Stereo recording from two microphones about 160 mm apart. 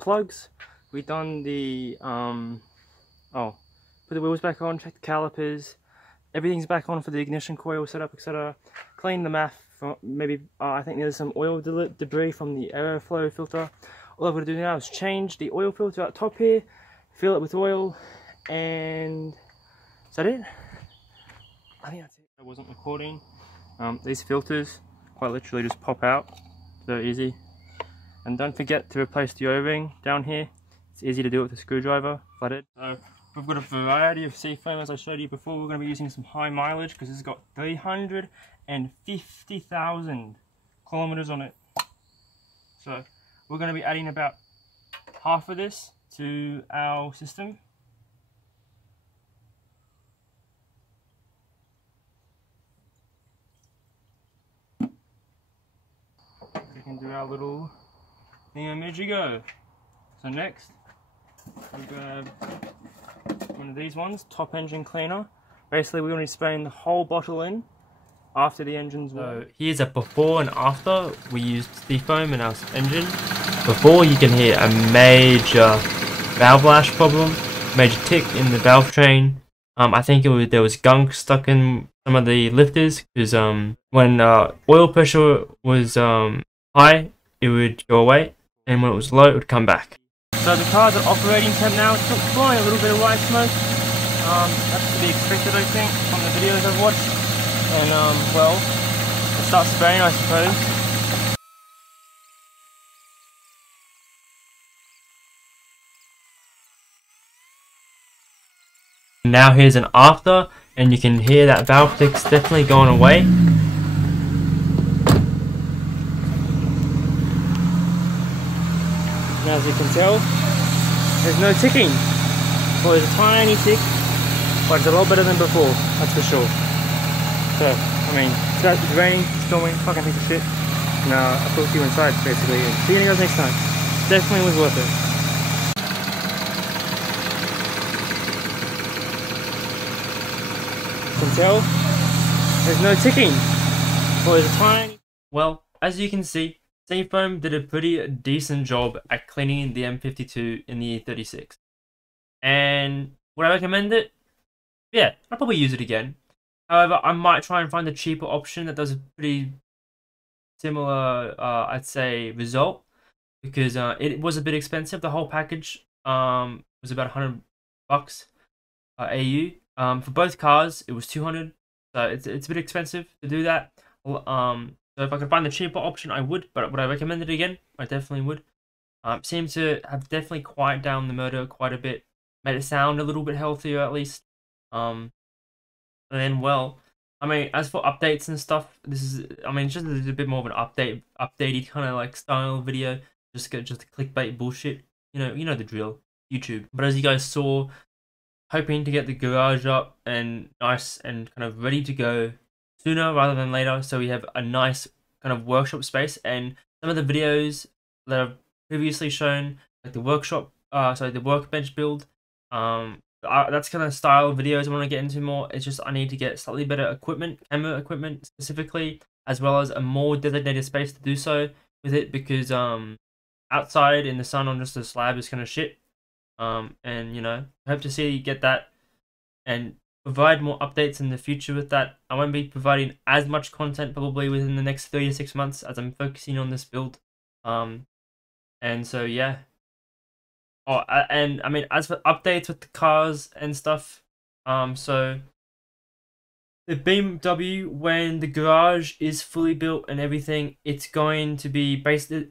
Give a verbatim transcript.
plugs. We done the um oh put the wheels back on, check the calipers, everything's back on for the ignition coil setup, etc. Clean the M A F from maybe uh, I think there's some oil de debris from the airflow filter. All I've got to do now is change the oil filter at top here, fill it with oil, and is that it? I think that's it. I wasn't recording. Um, these filters quite literally just pop out, very easy. And don't forget to replace the O-ring down here. It's easy to do it with a screwdriver, flathead. So we've got a variety of Seafoam as I showed you before. We're going to be using some high mileage because it's got three hundred fifty thousand kilometers on it. So we're going to be adding about half of this to our system. We can do our little Neo-Magigo. So next, we grab one of these ones, top engine cleaner. Basically, we're going to be spraying the whole bottle in after the engine's warm. So here's a before and after. We used Seafoam in our engine. Before, you can hear a major valve lash problem, major tick in the valve train. Um, I think it was there was gunk stuck in some of the lifters because um, when uh, oil pressure was um, high, it would go away, and when it was low, it would come back. So the car's at operating temp now. It's blowing a little bit of white smoke. Um, that's to be expected, I think, from the videos I've watched. And um, well, let's start spraying, I suppose. Now here's an after, and you can hear that valve tick's definitely going away. Now, as you can tell, there's no ticking. Well, there's a tiny tick, but it's a lot better than before, that's for sure. So, I mean, it's raining, storming, fucking piece of shit. Now, I'll talk to you inside, basically, and see you guys next time. Definitely was worth it. You can tell, there's no ticking. Well, there's a tiny... Well, as you can see, Seafoam did a pretty decent job at cleaning the M fifty-two in the E thirty-six. And would I recommend it? Yeah, I'll probably use it again. However, I might try and find a cheaper option that does a pretty similar, uh, I'd say, result. Because uh, it was a bit expensive. The whole package um, was about one hundred bucks uh, A U. Um, for both cars, it was two hundred. So it's, it's a bit expensive to do that. Um, So if I could find the cheaper option, I would, but would I recommend it again? I definitely would. Um, seems to have definitely quieted down the motor quite a bit, made it sound a little bit healthier at least. Um, and then, well, I mean, as for updates and stuff, this is, I mean, it's just a bit more of an update, updated kind of like style video, just get just clickbait bullshit. You know, you know the drill, YouTube. But as you guys saw, hoping to get the garage up and nice and kind of ready to go sooner rather than later, so we have a nice kind of workshop space. And some of the videos that I've previously shown, like the workshop, uh, sorry, the workbench build, um, I, that's kind of style of videos I want to get into more. It's just I need to get slightly better equipment, camera equipment specifically, as well as a more designated space to do so with it, because um, outside in the sun on just a slab is kind of shit. Um, and you know, I hope to see you get that and provide more updates in the future with that. I won't be providing as much content probably within the next three to six months as I'm focusing on this build. Um, and so yeah. Oh, and I mean, as for updates with the cars and stuff, um, so the B M W, when the garage is fully built and everything, it's going to be based.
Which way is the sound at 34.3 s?
40° left (ahead or behind).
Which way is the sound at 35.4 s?
80° left.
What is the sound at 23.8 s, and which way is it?
Speech, 25° left (ahead or behind).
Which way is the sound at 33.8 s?
65° left (ahead or behind).